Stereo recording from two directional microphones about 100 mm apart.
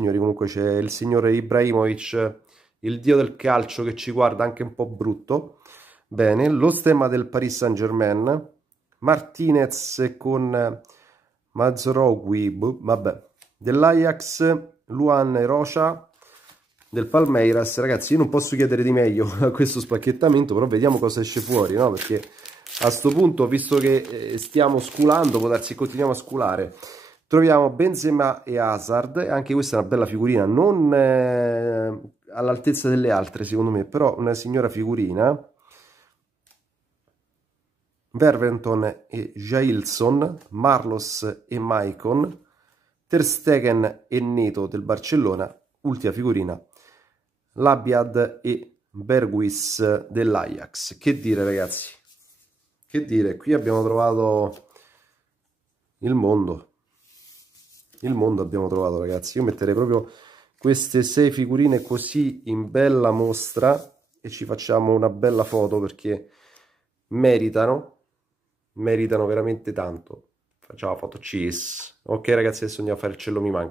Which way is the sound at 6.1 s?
10° right (ahead or behind).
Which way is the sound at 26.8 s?
35° right (ahead or behind).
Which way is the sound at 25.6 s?
15° right (ahead or behind).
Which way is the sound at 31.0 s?
15° right (ahead or behind).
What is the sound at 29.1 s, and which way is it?
Speech, 10° right (ahead or behind).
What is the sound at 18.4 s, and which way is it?
Speech, 25° left (ahead or behind).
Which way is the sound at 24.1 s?
55° right (ahead or behind).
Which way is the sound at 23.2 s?
15° right (ahead or behind).